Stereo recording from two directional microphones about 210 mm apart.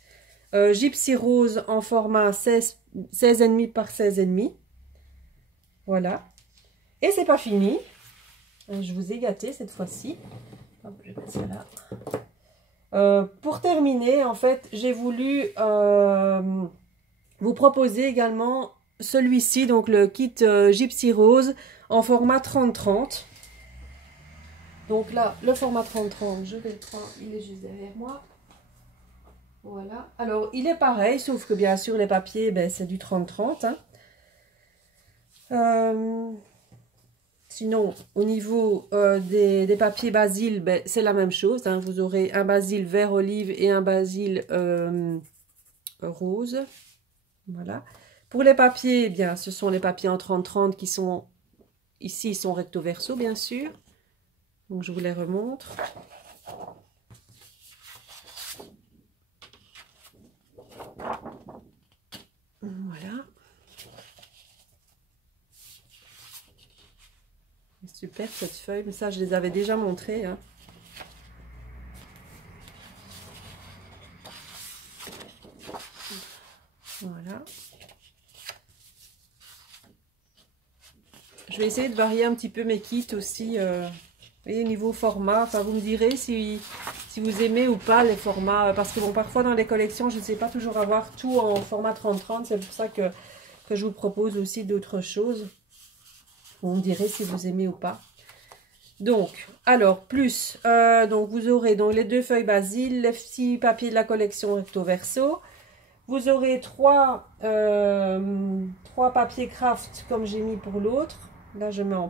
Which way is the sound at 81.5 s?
50° right (ahead or behind).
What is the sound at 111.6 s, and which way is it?
A man's voice, 40° right (ahead or behind).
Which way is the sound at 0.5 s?
45° right (ahead or behind).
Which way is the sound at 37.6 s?
40° right (ahead or behind).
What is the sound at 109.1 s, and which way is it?
A man's voice, 35° right (ahead or behind).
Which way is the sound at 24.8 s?
40° right (ahead or behind).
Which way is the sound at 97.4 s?
40° right (ahead or behind).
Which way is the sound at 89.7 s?
50° right (ahead or behind).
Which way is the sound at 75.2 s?
10° right (ahead or behind).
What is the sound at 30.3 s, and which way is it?
Speech, 45° right (ahead or behind).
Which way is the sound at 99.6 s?
45° right (ahead or behind).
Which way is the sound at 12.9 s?
30° right (ahead or behind).